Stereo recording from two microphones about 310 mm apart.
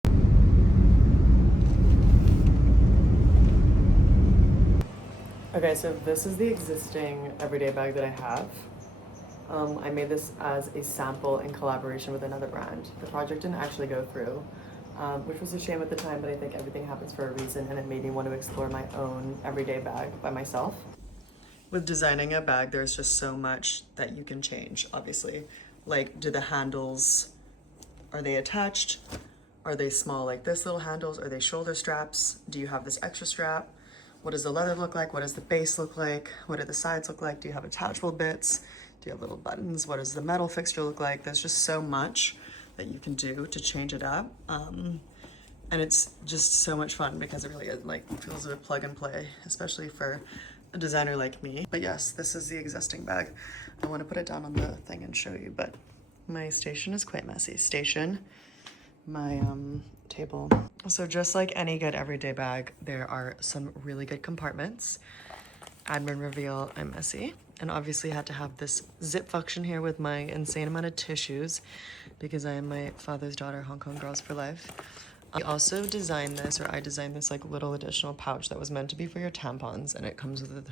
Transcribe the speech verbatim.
Okay, so this is the existing everyday bag that I have. Um, I made this as a sample in collaboration with another brand. The project didn't actually go through, um, which was a shame at the time, but I think everything happens for a reason, and it made me want to explore my own everyday bag by myself. With designing a bag, there's just so much that you can change, obviously. Like, do the handles, are they attached? Are they small like this little handles? Are they shoulder straps? Do you have this extra strap? What does the leather look like? What does the base look like? What do the sides look like? Do you have attachable bits? Do you have little buttons? What does the metal fixture look like? There's just so much that you can do to change it up. Um, and it's just so much fun because it really is, like, feels a plug and play, especially for a designer like me. But yes, this is the existing bag. I want to put it down on the thing and show you, but my station is quite messy. Station, my um, table. So just like any good everyday bag, there are some really good compartments. Admin reveal, I'm messy. And obviously had to have this zip function here with my insane amount of tissues because I am my father's daughter, Hong Kong girls for life. I also designed this, or I designed this like little additional pouch that was meant to be for your tampons, and it comes with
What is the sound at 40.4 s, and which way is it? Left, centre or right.
Speech, centre.